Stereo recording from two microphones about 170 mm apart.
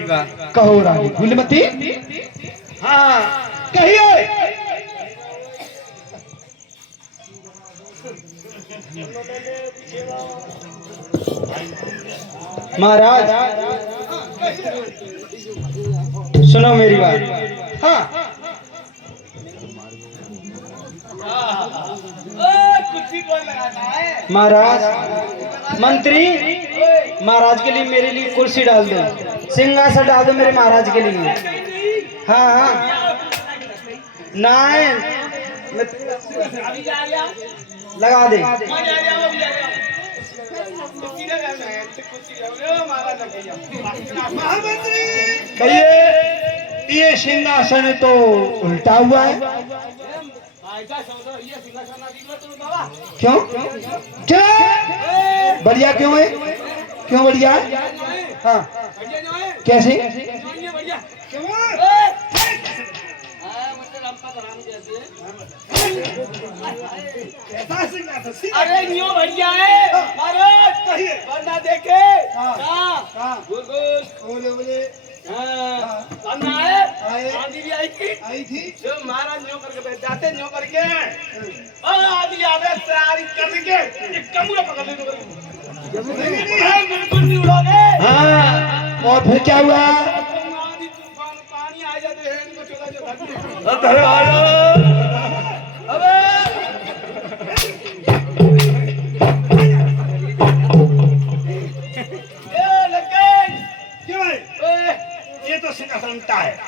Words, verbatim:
कहो रानी गुलमती। हाँ कहिए। महाराज सुनो मेरी बात। हाँ महाराज मंत्री महाराज के लिए मेरे लिए कुर्सी डाल दो, सिंहासन डाल दो मेरे महाराज के लिए। हाँ हाँ नाइन लगा दे। कहिए ये सिंहासन तो उल्टा हुआ है क्यों? क्या बढ़िया क्यों है? क्यों बढ़िया? हाँ कैसे? अरे न्यू बढ़िया है महाराज, कहिए वरना देखे। हाँ बोल बोल बोले सामने आए आंधी भी आई थी आई थी जो महाराज न्यू करके बैठ जाते न्यू करके और आंधी आवे तैयारी करके एक कमरा पकड़ ले करके बिल्कुल नहीं उड़ोगे। हाँ और फिर क्या हुआ? आंधी तूफान पानी आ जाते हैं इनको चोला जो अबे अबे ये लगे क्यों है? ये तो सिंहासन है।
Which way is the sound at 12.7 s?
40° left (ahead or behind).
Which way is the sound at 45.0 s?
45° left (ahead or behind).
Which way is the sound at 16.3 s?
40° left (ahead or behind).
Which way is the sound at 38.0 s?
40° left (ahead or behind).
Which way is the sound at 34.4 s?
50° left (ahead or behind).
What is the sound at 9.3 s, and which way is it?
Speech, 35° left (ahead or behind).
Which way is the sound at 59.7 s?
50° left (ahead or behind).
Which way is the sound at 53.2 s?
50° left (ahead or behind).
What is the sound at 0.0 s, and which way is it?
Speech, 30° left (ahead or behind).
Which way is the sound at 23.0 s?
35° left (ahead or behind).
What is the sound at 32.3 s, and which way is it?
Music, 50° left (ahead or behind).